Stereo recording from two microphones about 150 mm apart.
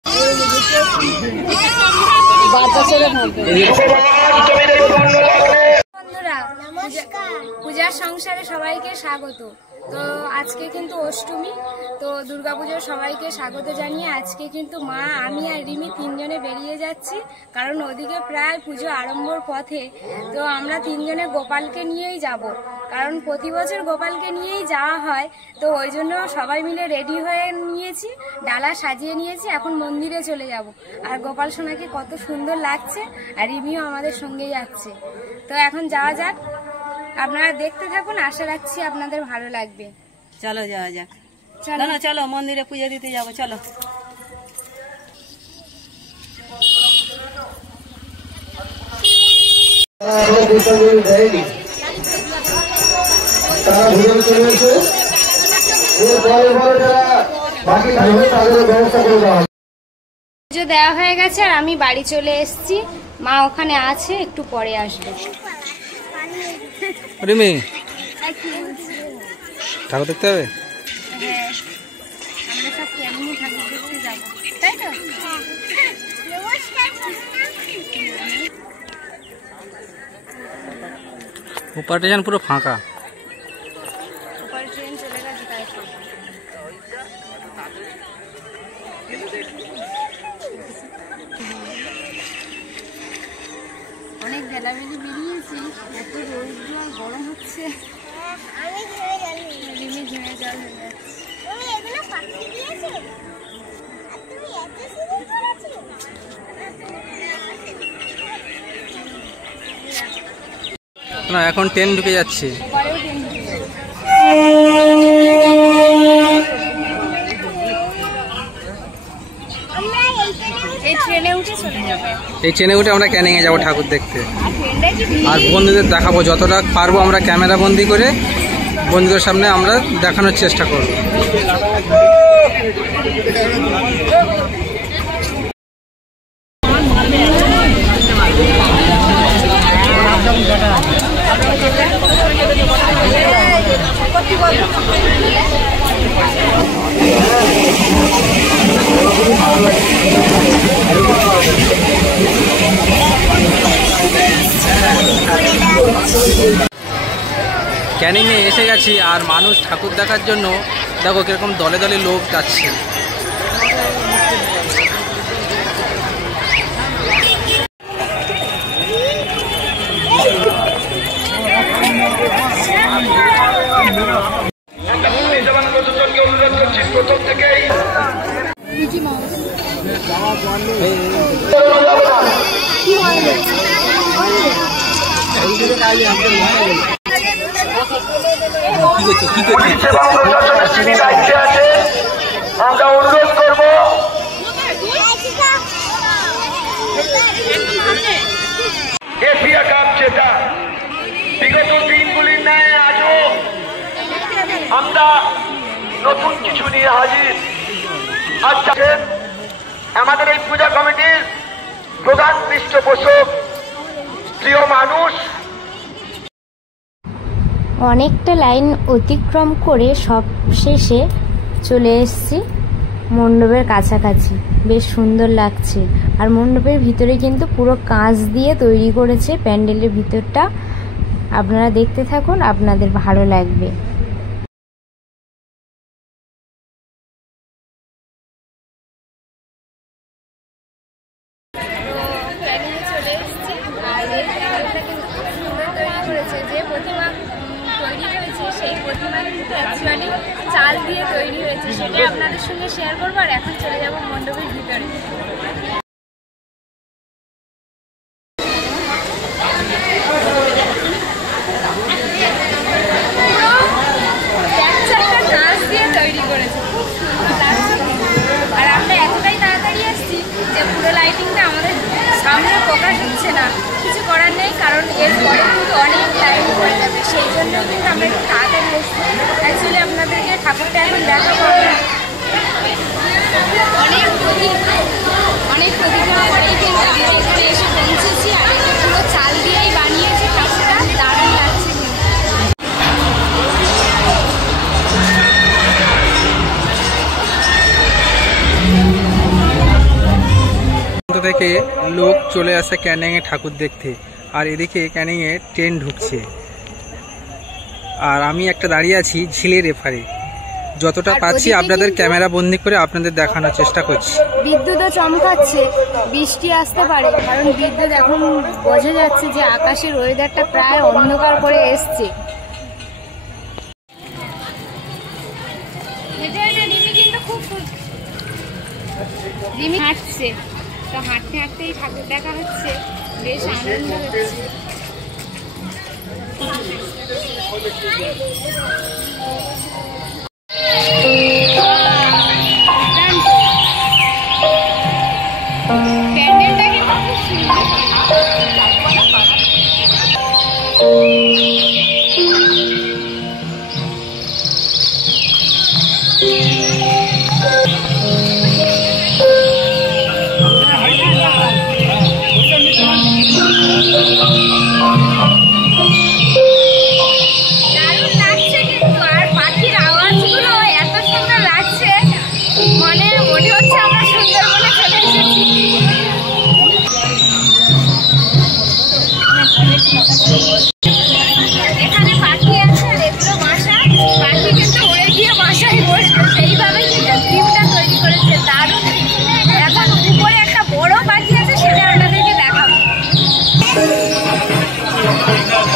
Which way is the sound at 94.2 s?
20° left (ahead or behind).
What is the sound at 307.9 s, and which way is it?
A man's voice, 5° right (ahead or behind).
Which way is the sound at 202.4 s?
90° right.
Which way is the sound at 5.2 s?
65° right (ahead or behind).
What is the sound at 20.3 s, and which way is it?
A woman's voice, 20° right (ahead or behind).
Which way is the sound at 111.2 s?
Centre (ahead or behind).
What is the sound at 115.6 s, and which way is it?
Music, centre (ahead or behind).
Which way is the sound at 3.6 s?
80° right.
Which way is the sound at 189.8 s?
10° left (ahead or behind).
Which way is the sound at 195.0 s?
25° left (ahead or behind).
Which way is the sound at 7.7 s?
25° right (ahead or behind).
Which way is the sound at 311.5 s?
Centre (ahead or behind).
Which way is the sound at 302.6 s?
15° right (ahead or behind).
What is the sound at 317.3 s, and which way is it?
A woman's voice, 30° left (ahead or behind).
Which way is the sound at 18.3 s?
20° right (ahead or behind).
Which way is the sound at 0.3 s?
Centre (ahead or behind).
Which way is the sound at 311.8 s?
10° right (ahead or behind).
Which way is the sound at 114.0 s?
5° right (ahead or behind).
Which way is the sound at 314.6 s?
15° left (ahead or behind).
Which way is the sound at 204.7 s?
40° right (ahead or behind).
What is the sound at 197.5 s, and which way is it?
Run, centre (ahead or behind).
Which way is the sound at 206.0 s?
25° right (ahead or behind).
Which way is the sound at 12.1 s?
30° right (ahead or behind).